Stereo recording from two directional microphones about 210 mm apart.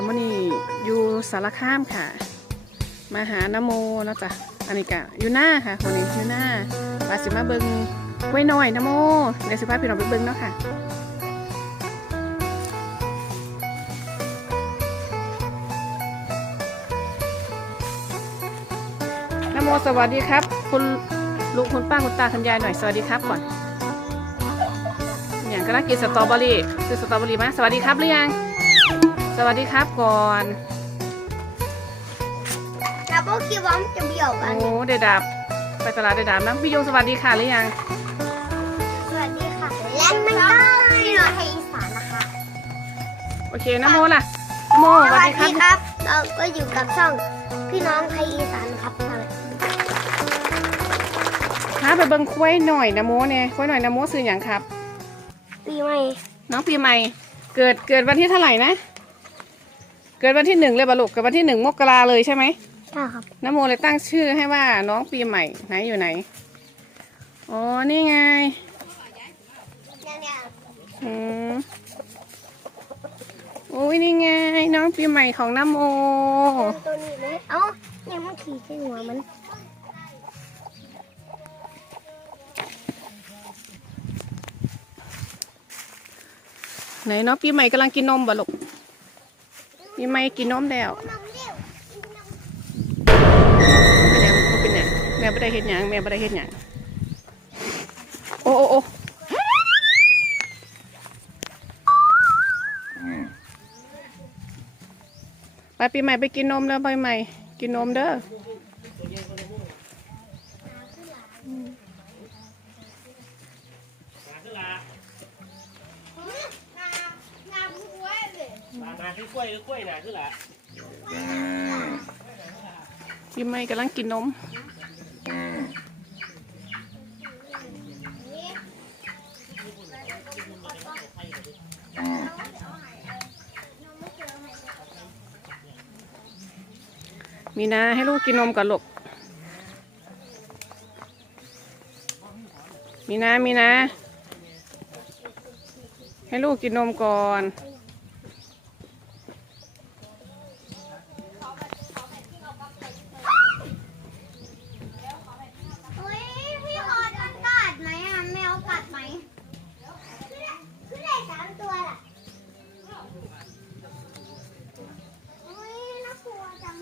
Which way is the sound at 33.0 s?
Centre (ahead or behind).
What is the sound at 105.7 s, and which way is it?
Speech, 5° left (ahead or behind).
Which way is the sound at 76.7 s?
5° right (ahead or behind).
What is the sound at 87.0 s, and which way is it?
Speech, 20° left (ahead or behind).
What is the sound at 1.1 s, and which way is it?
Speech, 5° left (ahead or behind).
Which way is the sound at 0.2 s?
15° left (ahead or behind).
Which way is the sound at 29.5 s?
15° left (ahead or behind).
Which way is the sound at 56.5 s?
10° left (ahead or behind).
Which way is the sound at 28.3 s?
Centre (ahead or behind).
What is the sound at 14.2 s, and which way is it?
Music, centre (ahead or behind).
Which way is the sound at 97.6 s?
20° right (ahead or behind).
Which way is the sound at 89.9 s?
Centre (ahead or behind).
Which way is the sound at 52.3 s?
5° left (ahead or behind).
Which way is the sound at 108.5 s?
50° left (ahead or behind).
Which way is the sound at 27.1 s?
10° left (ahead or behind).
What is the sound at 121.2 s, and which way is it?
Moo, 45° left (ahead or behind).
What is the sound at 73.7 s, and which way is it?
Speech, 15° left (ahead or behind).